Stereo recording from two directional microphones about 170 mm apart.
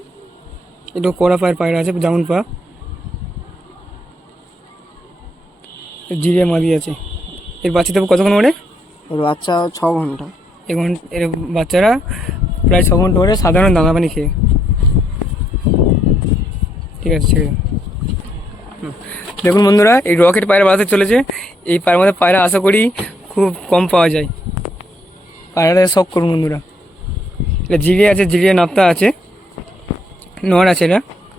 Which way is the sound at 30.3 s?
5° left (ahead or behind).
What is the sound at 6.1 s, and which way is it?
Speech, 5° left (ahead or behind).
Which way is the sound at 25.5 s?
20° left (ahead or behind).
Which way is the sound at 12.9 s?
20° left (ahead or behind).